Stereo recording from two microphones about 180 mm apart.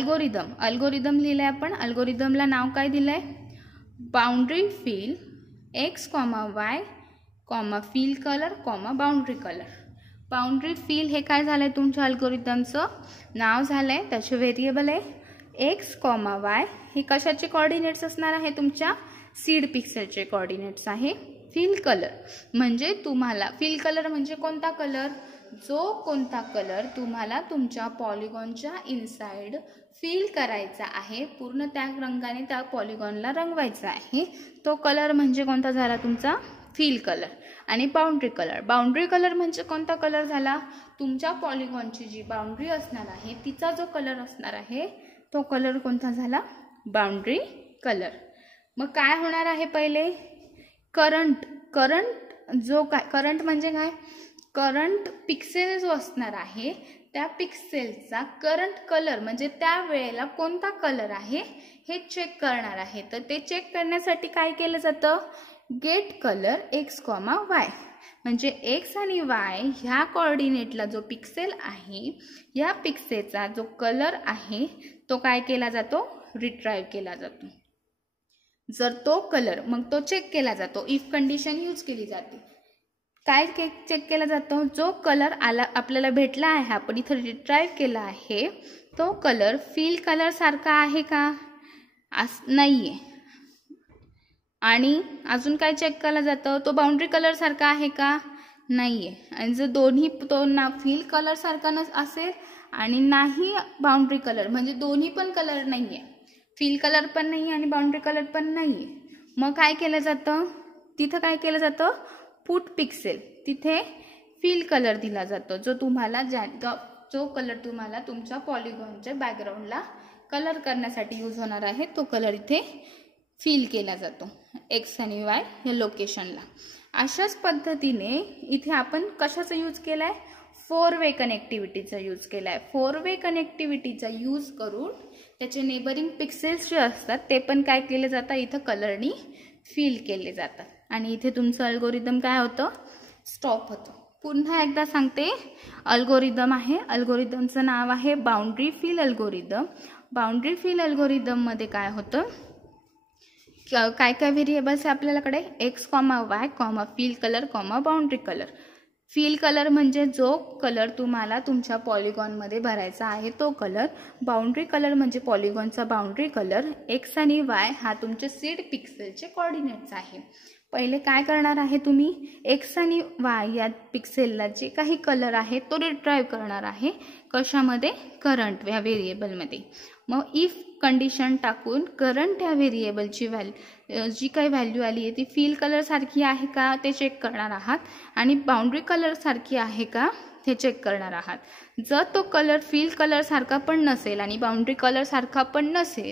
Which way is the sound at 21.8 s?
5° right (ahead or behind).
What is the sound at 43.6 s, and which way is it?
A woman's voice, 5° right (ahead or behind).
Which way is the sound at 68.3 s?
5° left (ahead or behind).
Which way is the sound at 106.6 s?
5° left (ahead or behind).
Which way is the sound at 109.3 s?
5° left (ahead or behind).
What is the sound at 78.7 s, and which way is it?
A woman's voice, 10° right (ahead or behind).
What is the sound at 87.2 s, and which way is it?
A woman's voice, 5° right (ahead or behind).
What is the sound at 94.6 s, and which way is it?
A woman's voice, 5° right (ahead or behind).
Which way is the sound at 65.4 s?
20° right (ahead or behind).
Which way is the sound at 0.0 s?
10° right (ahead or behind).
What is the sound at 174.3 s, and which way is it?
A woman's voice, 10° right (ahead or behind).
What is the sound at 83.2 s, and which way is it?
A woman's voice, 15° right (ahead or behind).